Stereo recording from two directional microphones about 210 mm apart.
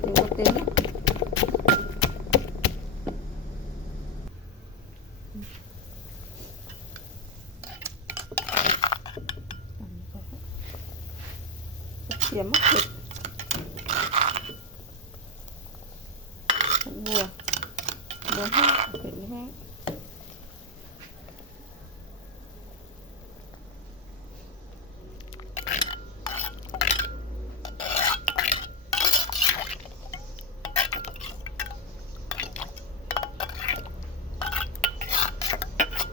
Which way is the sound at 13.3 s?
30° right (ahead or behind).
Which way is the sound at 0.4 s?
25° left (ahead or behind).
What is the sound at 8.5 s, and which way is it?
Clink, 25° left (ahead or behind).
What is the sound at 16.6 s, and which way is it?
Dishes, 30° right (ahead or behind).